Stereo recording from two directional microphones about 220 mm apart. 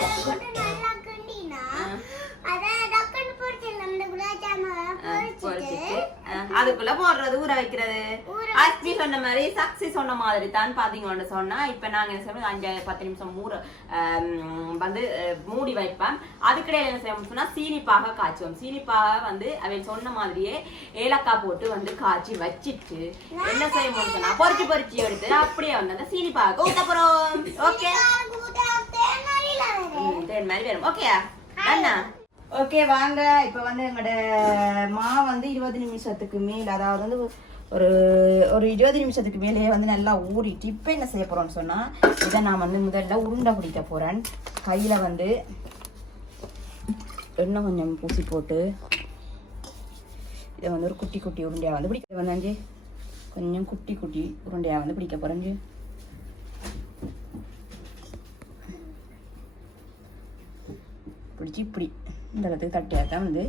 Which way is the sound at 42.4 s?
20° right (ahead or behind).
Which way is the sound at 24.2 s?
Centre (ahead or behind).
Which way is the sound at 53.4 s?
25° right (ahead or behind).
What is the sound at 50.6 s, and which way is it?
Speech, 30° right (ahead or behind).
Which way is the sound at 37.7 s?
35° right (ahead or behind).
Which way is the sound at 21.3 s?
Centre (ahead or behind).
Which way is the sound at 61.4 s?
20° right (ahead or behind).